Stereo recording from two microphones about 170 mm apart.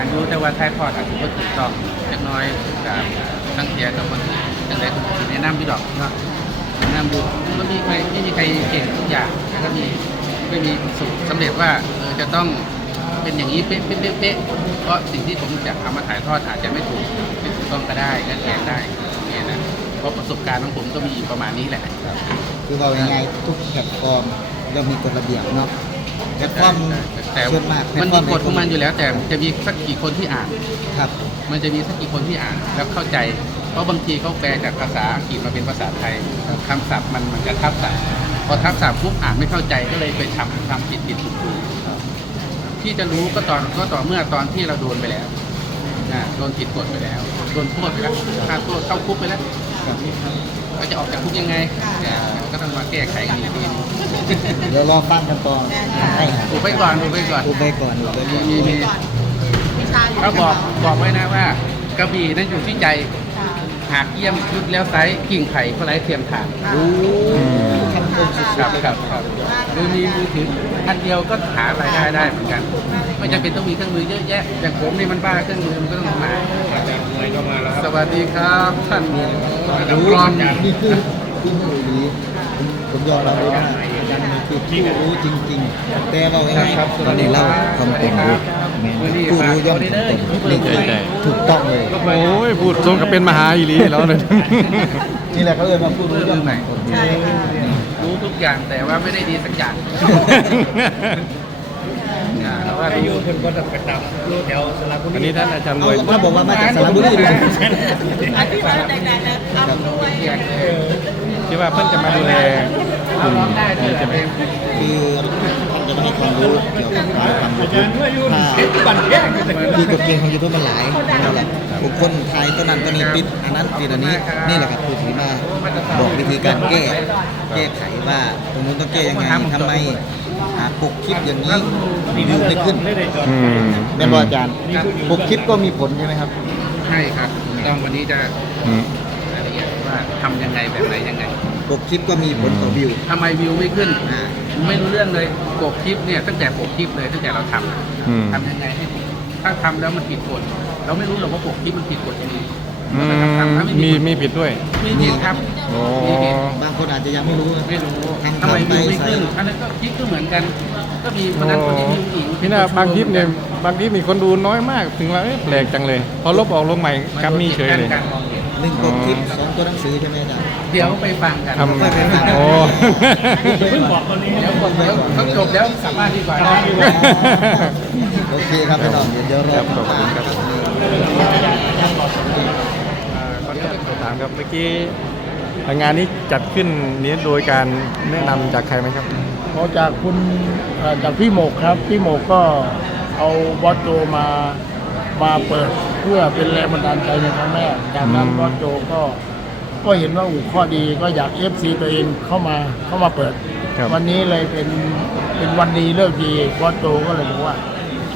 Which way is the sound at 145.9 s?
5° left (ahead or behind).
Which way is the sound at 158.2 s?
90° left.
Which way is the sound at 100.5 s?
Centre (ahead or behind).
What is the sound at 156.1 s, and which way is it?
Speech, centre (ahead or behind).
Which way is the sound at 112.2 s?
Centre (ahead or behind).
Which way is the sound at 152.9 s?
5° right (ahead or behind).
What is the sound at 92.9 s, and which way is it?
Speech, centre (ahead or behind).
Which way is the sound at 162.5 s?
10° right (ahead or behind).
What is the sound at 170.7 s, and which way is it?
Speech, 15° left (ahead or behind).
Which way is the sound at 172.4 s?
5° right (ahead or behind).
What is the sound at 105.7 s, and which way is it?
A man's voice, 90° left.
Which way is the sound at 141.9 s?
90° left.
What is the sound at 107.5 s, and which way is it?
Speech, 55° left (ahead or behind).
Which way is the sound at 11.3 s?
Centre (ahead or behind).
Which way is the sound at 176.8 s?
10° right (ahead or behind).